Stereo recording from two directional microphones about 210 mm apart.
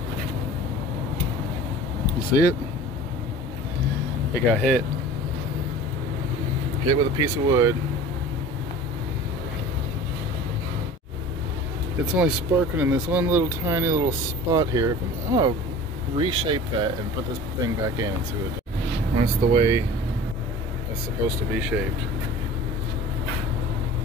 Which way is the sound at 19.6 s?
15° right (ahead or behind).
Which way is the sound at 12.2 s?
5° right (ahead or behind).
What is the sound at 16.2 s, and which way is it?
Speech, 25° right (ahead or behind).